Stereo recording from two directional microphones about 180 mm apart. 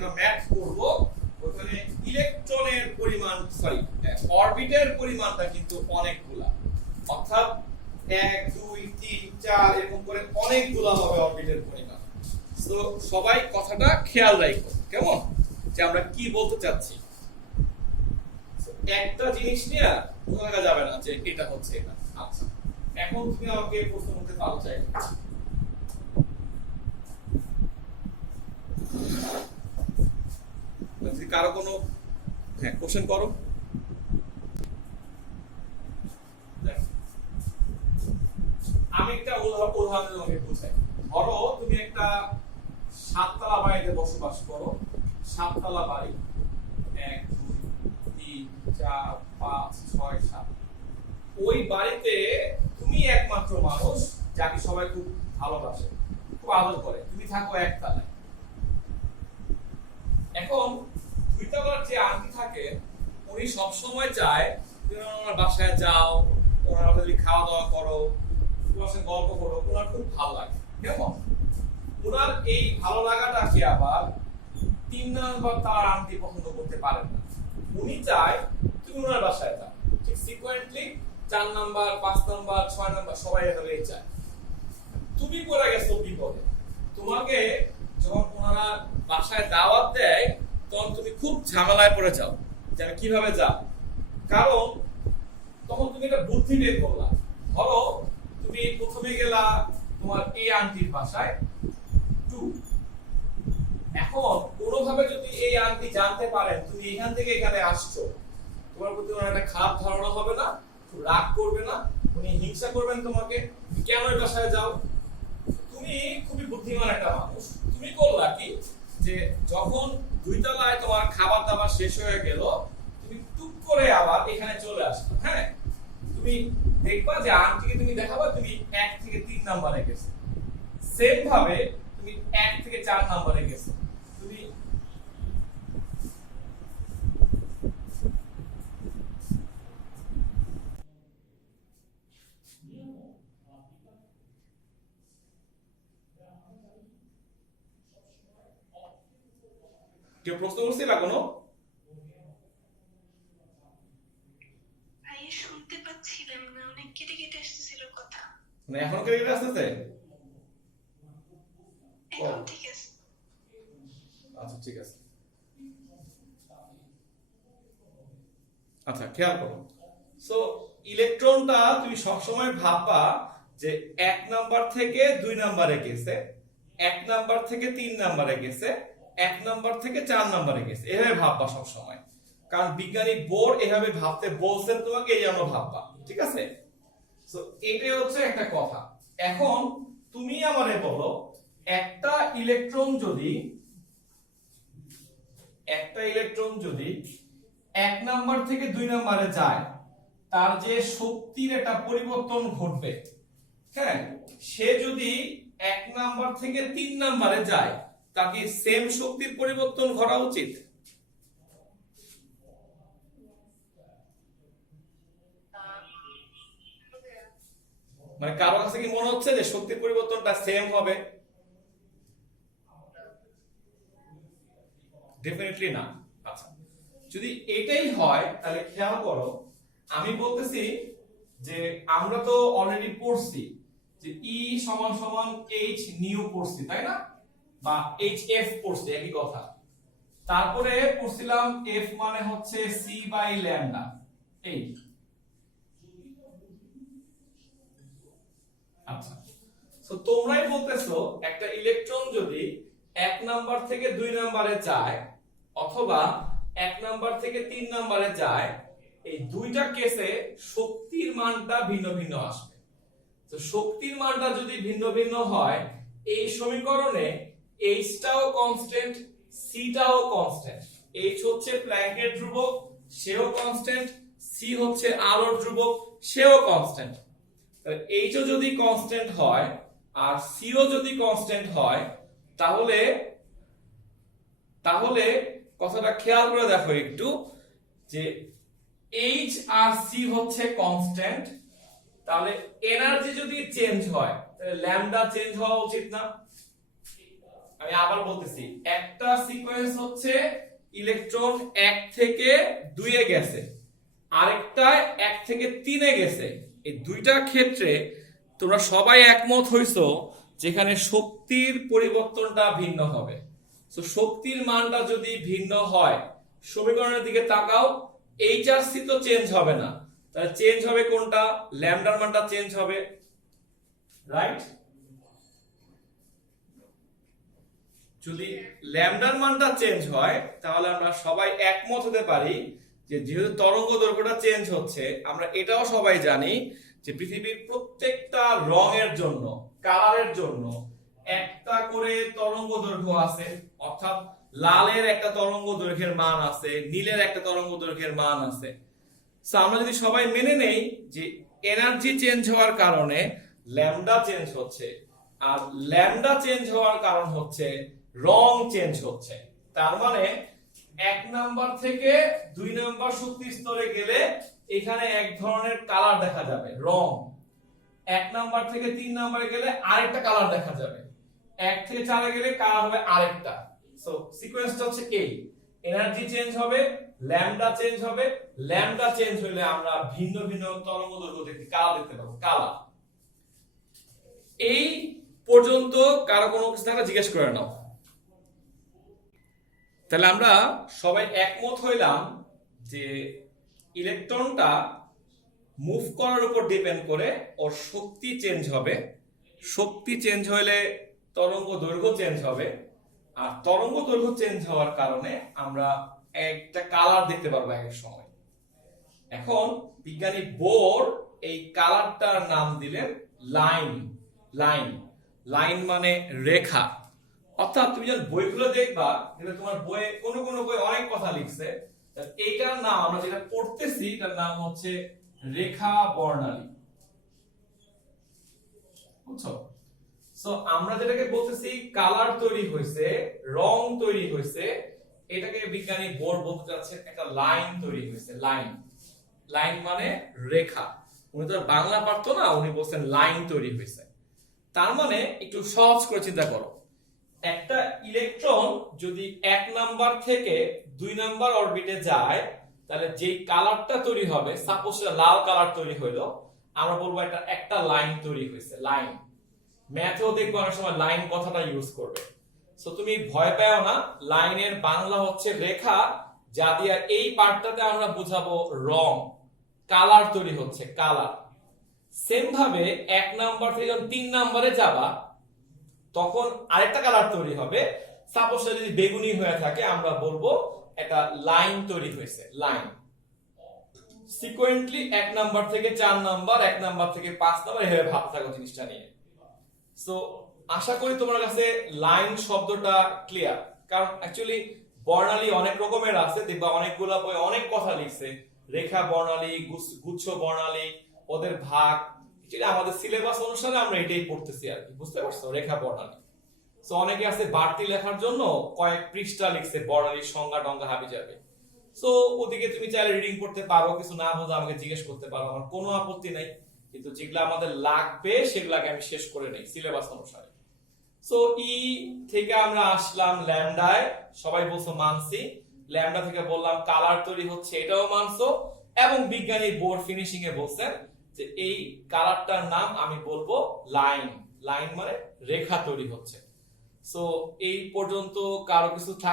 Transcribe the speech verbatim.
Math করব ওখানে ইলেকট্রনের পরিমাণ সরি অরবিটের পরিমাণটা কিন্তু অনেকগুলা, অর্থাৎ এক দুই তিন চার এরকম করে অনেকগুলা হবে অরবিটের পরিমাণ। তো সবাই কথাটা খেয়াল রাখো কেমন, যে আমরা কি বলতে চাচ্ছি। একটা জিনিস নিয়ে ধরে রাখা যাবে না যে এটা হচ্ছে এটা। আচ্ছা এখন তুমি আমাকে প্রশ্ন করতে পারো চাই যদি কারো কোনো হ্যাঁ কোশ্চেন করো। আমি একটা উদাহরণ তোমাকে বোঝাই। ধরো তুমি একটা সাততলা বাড়িতে বসবাস করো, সাততলা বাড়ি, এক দুই তিন চার পাঁচ ছয় সাত। ওই বাড়িতে তুমি একমাত্র মানুষ যাকে সবাই খুব ভালোবাসে, খুব আদর করে, তুমি থাকো একতলায়। এখন দুই তলার যে আন্টি থাকে উনি সবসময় চায় তুমি ওনার বাসায় যাও, ওনার সাথে খাওয়া দাওয়া করো, তোমার সাথে গল্প করো, ওনার খুব ভালো লাগে। কেমন ওনার এই ভালো লাগাটাকে আবার তিন নাম্বার তার আন্টি পছন্দ করতে পারেন না, উনি চায় তুমি ওনার বাসায় যাও। ঠিক সিকোয়েন্টলি চার নাম্বার পাঁচ নাম্বার ছয় নাম্বার সবাই এভাবে চায়। তুমি পড়ে গেছো বিপদে, তোমাকে যখন ওনারা বাসায় দাওয়াত দেয় তখন তুমি খুব ঝামেলায় পড়ে যাও যে আমি কিভাবে যাব। কারণ তখন তুমি একটা বুদ্ধি বের করলা। ধরো তুমি প্রথমে গেলা তোমার এই আন্টির বাসায় টু, এখন কোনোভাবে যদি এই আন্টি জানতে পারেন তুমি এখান থেকে এখানে আসছো, তোমার প্রতি ওনার একটা খারাপ ধারণা হবে না, রাগ করবে না, উনি হিংসা করবেন তোমাকে, কেন এই বাসায় যাও। তুমি খুবই বুদ্ধিমান একটা মানুষ, তুমি করলা কি যে যখন দুই তলায় তোমার খাবার দাবার শেষ হয়ে গেল তুমি টুক করে আবার এখানে চলে আসলো। হ্যাঁ তুমি দেখবা যে আন্টিকে তুমি দেখাবা তুমি এক থেকে তিন নাম্বারে গেছো, সেম ভাবে তুমি এক থেকে চার নাম্বারে গেছো, তুমি কেউ প্রশ্ন করছে না কোনো? ভাইয়া শুনতে পাচ্ছিলাম না, অনেক কেটে কেটে আসছিল কথা। না এখন কেটে কেটে আসছে? এখন ঠিক আছে। আচ্ছা ঠিক আছে। আচ্ছা খেয়াল করো। সো ইলেকট্রনটা তুমি সবসময় ভাববা যে এক নাম্বার থেকে দুই নাম্বারে গেছে, এক নাম্বার থেকে তিন নাম্বারে গেছে, এক নাম্বার থেকে চার নাম্বারে গেছে, এভাবে ভাববা সব সময়। কারণ বিজ্ঞানী বোর এভাবে ভাবতে বলছেন তোমাকে, এই জন্য ভাববা। ঠিক আছে? সো এটাই হচ্ছে একটা কথা। এখন তুমি আমারে বলো একটা ইলেকট্রন যদি একটা ইলেকট্রন যদি এক নাম্বার থেকে দুই নাম্বারে যায় তার যে শক্তির একটা পরিবর্তন ঘটবে। হ্যাঁ সে যদি এক নাম্বার থেকে তিন নাম্বারে যায় তাকে সেম শক্তির পরিবর্তন ঘটা উচিত? মানে কারো কাছে কি মনে হচ্ছে যে শক্তির পরিবর্তনটা সেম হবে? ডেফিনেটলি না। আচ্ছা যদি এটাই হয় তাহলে খেয়াল করো, আমি বলতেছি যে আমরা তো অলরেডি পড়ছি যে E সমান সমান H নিউ পড়ছি, তাই না? বা H F পড়ছি, একই কথা। তারপরে পড়ছিলাম F মানে হচ্ছে C বাই ল্যামডা। এই আচ্ছা সো তোমরাই বলতেছো একটা ইলেকট্রন যদি এক নাম্বার থেকে দুই নাম্বারে যায় অথবা এক নাম্বার থেকে তিন নাম্বারে যায়, এই দুইটা কেসে শক্তির মানটা ভিন্ন ভিন্ন আসবে। তো শক্তির মানটা যদি ভিন্ন ভিন্ন হয় এই সমীকরণে H টাও কনস্ট্যান্ট, C টাও কনস্ট্যান্ট। H হচ্ছে প্ল্যাঙ্কের ধ্রুবক, সেও কনস্ট্যান্ট, C হচ্ছে আলোর ধ্রুবক, সেও কনস্ট্যান্ট। তাহলে H ও যদি কনস্ট্যান্ট হয় আর C ও যদি কনস্ট্যান্ট হয় তাহলে তাহলে কথাটা খেয়াল করে দেখো একটু, যে এইচ আর সি হচ্ছে কনস্ট্যান্ট, তাহলে এনার্জি যদি চেঞ্জ হয় তাহলে ল্যামডা চেঞ্জ হওয়া উচিত না? আমি আবার বলতেছি, একটা সিকোয়েন্স হচ্ছে ইলেকট্রন এক থেকে দুইয়ে গেছে, আরেকটা এক থেকে তিনে গেছে। এই দুইটা ক্ষেত্রে তোমরা সবাই একমত হইছো যেখানে শক্তির পরিবর্তনটা ভিন্ন হবে। তো শক্তির মানটা যদি ভিন্ন হয়, সমীকরণের দিকে তাকাও, এইচ আর সি তো চেঞ্জ হবে না, তাহলে চেঞ্জ হবে কোনটা? ল্যামডার মানটা চেঞ্জ হবে, রাইট? যদি ল্যামডার মানটা চেঞ্জ হয় তাহলে আমরা সবাই একমত হতে পারি যে যেহেতু তরঙ্গ দৈর্ঘ্যটা চেঞ্জ হচ্ছে, আমরা এটাও সবাই জানি যে পৃথিবীর প্রত্যেকটা রঙের জন্য, কালারের জন্য একটা করে তরঙ্গ দৈর্ঘ্য আছে, অর্থাৎ লালের একটা তরঙ্গ দৈর্ঘ্যের মান আছে, নীলের একটা তরঙ্গ দৈর্ঘ্যের মান আছে। সো আমরা যদি সবাই মেনে নেই যে এনার্জি চেঞ্জ হওয়ার কারণে ল্যামডা চেঞ্জ হচ্ছে, আর ল্যামডা চেঞ্জ হওয়ার কারণ হচ্ছে রং চেঞ্জ হচ্ছে, তার মানে এক নাম্বার থেকে দুই নাম্বার শক্তি স্তরে গেলে এখানে এক ধরনের কালার দেখা যাবে, রং। এক নাম্বার থেকে তিন নাম্বারে গেলে আরেকটা কালার দেখা যাবে, এক থেকে চারে গেলে কালার হবে আরেকটা। সো সিকোয়েন্সটা হচ্ছে এই, এনার্জি চেঞ্জ হবে, ল্যামডা চেঞ্জ হবে, ল্যামডা চেঞ্জ হলে আমরা ভিন্ন ভিন্ন তরঙ্গ দৈর্ঘ্য দেখতে, কালার দেখতে পাবো, কালার। এই পর্যন্ত কারো কোনো কিছু থাকলে জিজ্ঞেস করে নাও। তাহলে আমরা সবাই একমত হইলাম যে ইলেকট্রনটা মুভ করার উপর ডিপেন্ড করে ওর শক্তি চেঞ্জ হবে, শক্তি চেঞ্জ হলে তরঙ্গ দৈর্ঘ্য চেঞ্জ হবে, আর তরঙ্গ দৈর্ঘ্য চেঞ্জ হওয়ার কারণে আমরা একটা কালার দেখতে পারবো এক সময়। এখন বিজ্ঞানী বোর এই কালারটার নাম দিলেন লাইন। লাইন লাইন মানে রেখা। অর্থাৎ তুমি যখন বইগুলো দেখবা, তোমার বইয়ে কোনো কোনো বই অনেক কথা লিখছে, এইটার নাম আমরা যেটা পড়তেছি এটার নাম হচ্ছে রেখা বর্ণালী, বুঝছো? সো আমরা যেটাকে বলতেছি কালার তৈরি হয়েছে, রং তৈরি হয়েছে, এটাকে বিজ্ঞানী বোর বলতে চাচ্ছে একটা লাইন তৈরি হয়েছে। লাইন লাইন মানে রেখা। উনি তো বাংলা পারতো না, উনি বলছেন লাইন তৈরি হয়েছে। তার মানে একটু সহজ করে চিন্তা করো, একটা ইলেকট্রন যদি এক নাম্বার থেকে দুই নাম্বার অরবিটে যায়, তাহলে যে কালারটা তৈরি হবে, সাপোজ লাল কালার তৈরি হইলো, আমরা বলবো এটা একটা লাইন তৈরি হয়েছে, লাইন। ম্যাথেও দেখবো অনেক সময় লাইন কথাটা ইউজ করবে। সো তুমি ভয় পেও না, লাইনের বাংলা হচ্ছে রেখা, যা দিয়ে এই পার্টটাতে আমরা বুঝাবো রং, কালার তৈরি হচ্ছে, কালার। সেম ভাবে এক নাম্বার থেকে যখন তিন নাম্বারে যাবা, তখন আরেকটা কালার তৈরি হবে। সাপোজ যদি বেগুনি হয়ে থাকে, আমরা বলবো একটা লাইন তৈরি হয়েছে, লাইন। সিকোয়েন্টলি এক নাম্বার থেকে চার নাম্বার, এক নাম্বার থেকে পাঁচ নাম্বার, এভাবে ভাবতে থাকো জিনিসটা নিয়ে। সো আশা করি তোমার কাছে লাইন শব্দটা ক্লিয়ার। কারণ অ্যাকচুয়ালি বর্ণালী অনেক রকমের আছে, দেখবা অনেকগুলা বই অনেক কথা লিখছে, রেখা বর্ণালী, গুচ্ছ বর্ণালী, ওদের ভাগ। আমাদের সিলেবাস অনুসারে আমরা এটাই পড়তেছি আর কি, বুঝতে পারছো? রেখা বর্ণালী। সো অনেকে আছে বাড়তি লেখার জন্য কয়েক পৃষ্ঠা লিখছে বর্ণালীর সংজ্ঞা টঙ্গা হাবি যাবে। সো ওদিকে তুমি চাইলে রিডিং করতে পারো, কিছু না বোঝা আমাকে জিজ্ঞেস করতে পারো, আমার কোনো আপত্তি নাই। কিন্তু যেগুলো আমাদের লাগবে সেগুলাকে আমি শেষ করে নেই সিলেবাস অনুসারে। সো ই থেকে আমরা আসলাম ল্যামডায়, সবাই বলছো মানছি। ল্যামডা থেকে বললাম কালার তৈরি হচ্ছে, এটাও মানছো। এবং বিজ্ঞানী বোর ফিনিশিং এ বলছেন যে এই কালারটার নাম আমি বলবো লাইন। লাইন মানে রেখা তৈরি হচ্ছে। সো এই পর্যন্ত কারো কিছু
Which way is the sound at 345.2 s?
75° right (ahead or behind).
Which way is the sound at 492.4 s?
30° right (ahead or behind).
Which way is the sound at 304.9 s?
75° right (ahead or behind).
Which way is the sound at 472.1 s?
30° right (ahead or behind).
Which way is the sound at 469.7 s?
35° right (ahead or behind).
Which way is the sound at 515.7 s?
40° right (ahead or behind).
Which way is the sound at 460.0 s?
35° right (ahead or behind).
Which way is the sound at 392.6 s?
75° right (ahead or behind).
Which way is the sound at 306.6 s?
75° right (ahead or behind).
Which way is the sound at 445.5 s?
70° right (ahead or behind).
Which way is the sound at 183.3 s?
70° right (ahead or behind).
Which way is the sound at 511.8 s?
35° right (ahead or behind).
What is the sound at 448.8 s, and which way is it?
A man's voice, 35° right (ahead or behind).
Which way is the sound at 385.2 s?
75° right (ahead or behind).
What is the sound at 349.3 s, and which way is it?
A man's voice, 65° right (ahead or behind).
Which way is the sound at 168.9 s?
70° right (ahead or behind).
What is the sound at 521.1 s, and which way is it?
Speech, 35° right (ahead or behind).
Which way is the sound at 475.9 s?
35° right (ahead or behind).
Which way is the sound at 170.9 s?
75° right (ahead or behind).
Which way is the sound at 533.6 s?
35° right (ahead or behind).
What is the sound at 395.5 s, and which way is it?
Speech, 70° right (ahead or behind).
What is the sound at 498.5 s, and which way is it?
A man's voice, 40° right (ahead or behind).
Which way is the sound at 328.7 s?
75° right (ahead or behind).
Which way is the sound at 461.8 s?
40° right (ahead or behind).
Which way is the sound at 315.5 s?
75° right (ahead or behind).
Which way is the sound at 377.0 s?
15° right (ahead or behind).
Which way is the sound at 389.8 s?
60° right (ahead or behind).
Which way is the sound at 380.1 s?
40° right (ahead or behind).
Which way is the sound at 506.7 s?
35° right (ahead or behind).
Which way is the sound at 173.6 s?
75° right (ahead or behind).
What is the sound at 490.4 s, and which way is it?
Speech, 30° right (ahead or behind).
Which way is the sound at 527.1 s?
35° right (ahead or behind).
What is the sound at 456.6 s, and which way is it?
A man's voice, 35° right (ahead or behind).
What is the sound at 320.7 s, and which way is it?
A man's voice, 75° right (ahead or behind).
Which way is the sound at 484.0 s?
30° right (ahead or behind).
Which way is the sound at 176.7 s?
75° right (ahead or behind).